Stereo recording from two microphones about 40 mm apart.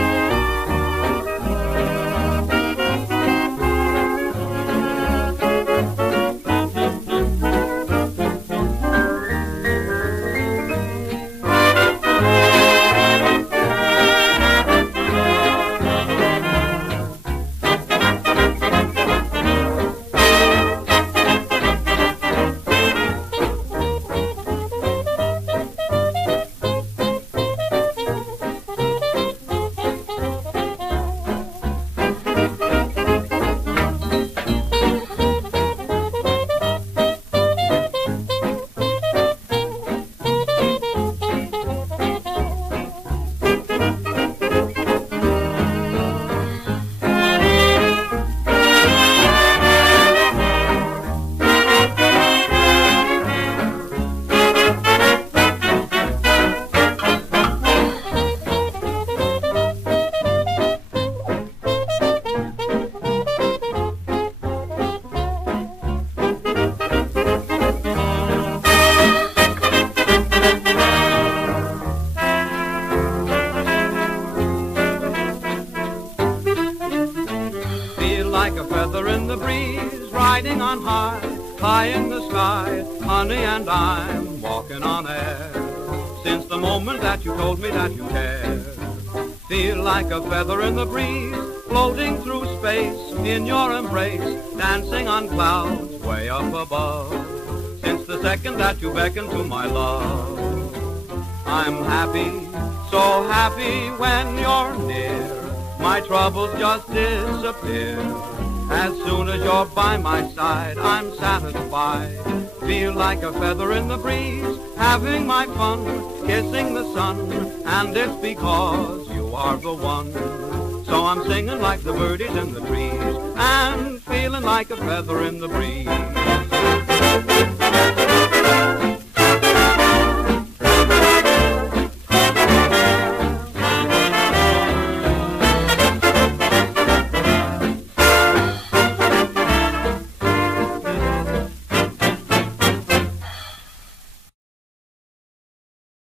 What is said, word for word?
Like a feather in the breeze, riding on high, high in the sky, honey, and I'm walking on air. Since the moment that you told me that you care. Feel like a feather in the breeze, floating through space in your embrace, dancing on clouds way up above. Since the second that you beckoned to my love, I'm happy, so happy when you're near. My troubles just disappear. As soon as you're by my side, I'm satisfied. Feel like a feather in the breeze, having my fun, kissing the sun, and it's because you are the one. So I'm singing like the birdies in the trees, and feeling like a feather in the breeze.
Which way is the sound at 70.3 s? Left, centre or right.
Centre.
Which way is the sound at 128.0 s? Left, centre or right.
Centre.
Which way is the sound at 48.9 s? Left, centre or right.
Right.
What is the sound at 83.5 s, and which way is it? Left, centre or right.
Music, centre.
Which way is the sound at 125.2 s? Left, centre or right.
Centre.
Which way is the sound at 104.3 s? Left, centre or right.
Centre.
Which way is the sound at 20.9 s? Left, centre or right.
Centre.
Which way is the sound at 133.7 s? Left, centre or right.
Centre.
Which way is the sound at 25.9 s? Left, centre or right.
Centre.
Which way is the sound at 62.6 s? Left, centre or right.
Centre.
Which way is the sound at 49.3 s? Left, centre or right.
Centre.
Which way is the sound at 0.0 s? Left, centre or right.
Centre.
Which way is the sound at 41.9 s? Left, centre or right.
Centre.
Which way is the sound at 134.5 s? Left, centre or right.
Centre.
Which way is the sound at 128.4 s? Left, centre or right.
Centre.